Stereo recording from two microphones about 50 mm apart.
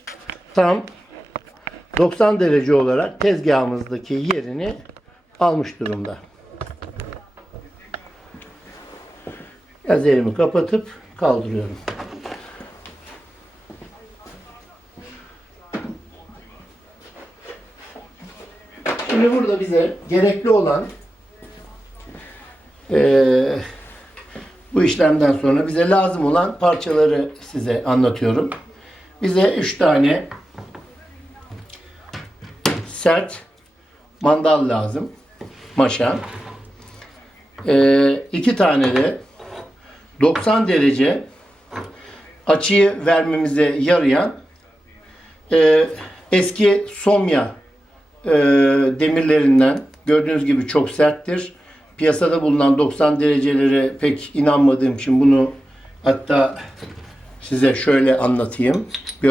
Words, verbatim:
tam doksan derece olarak tezgahımızdaki yerini almış durumda. Lazerimi kapatıp kaldırıyorum. Şimdi burada bize gerekli olan e, bu işlemden sonra bize lazım olan parçaları size anlatıyorum. Bize üç tane sert mandal lazım. Maşa. E, iki tane de doksan derece açıyı vermemize yarayan e, eski somya e, demirlerinden, gördüğünüz gibi çok serttir. Piyasada bulunan doksan derecelere pek inanmadığım için bunu hatta size şöyle anlatayım.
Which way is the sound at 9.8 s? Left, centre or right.
Left.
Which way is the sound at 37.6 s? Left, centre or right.
Centre.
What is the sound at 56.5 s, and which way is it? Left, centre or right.
Speech, centre.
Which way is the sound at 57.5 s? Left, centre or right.
Left.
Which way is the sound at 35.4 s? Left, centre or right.
Centre.